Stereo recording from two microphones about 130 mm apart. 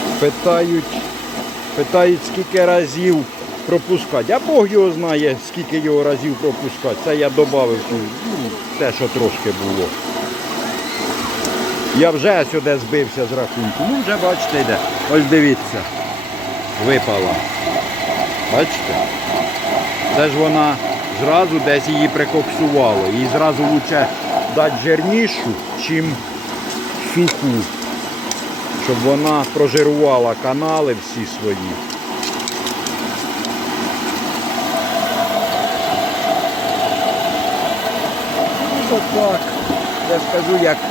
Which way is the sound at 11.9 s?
10° left (ahead or behind).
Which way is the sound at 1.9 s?
Centre (ahead or behind).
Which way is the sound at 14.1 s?
Centre (ahead or behind).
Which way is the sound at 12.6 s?
20° left (ahead or behind).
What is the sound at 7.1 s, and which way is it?
Speech, centre (ahead or behind).